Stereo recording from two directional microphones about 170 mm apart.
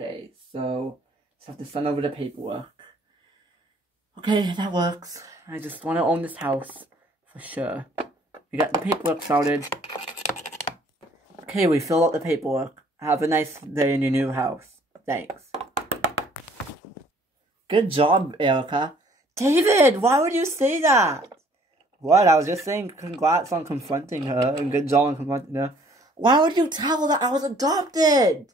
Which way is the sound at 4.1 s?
25° right (ahead or behind).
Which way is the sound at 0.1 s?
35° right (ahead or behind).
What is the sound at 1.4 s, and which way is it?
Speech, 35° right (ahead or behind).